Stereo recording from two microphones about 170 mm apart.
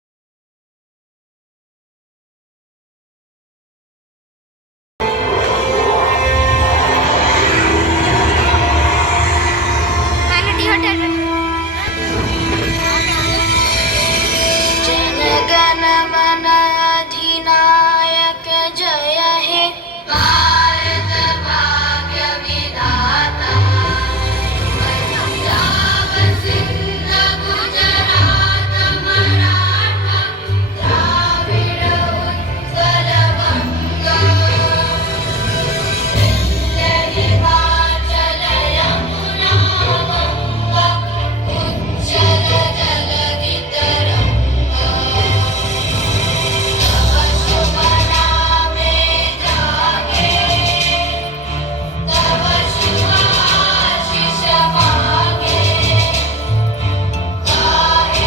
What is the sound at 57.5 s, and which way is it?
Music, 45° left (ahead or behind).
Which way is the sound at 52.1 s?
40° left (ahead or behind).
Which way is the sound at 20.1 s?
65° left (ahead or behind).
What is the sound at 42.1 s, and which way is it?
Music, 45° left (ahead or behind).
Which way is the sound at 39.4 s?
35° left (ahead or behind).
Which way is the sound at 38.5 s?
40° left (ahead or behind).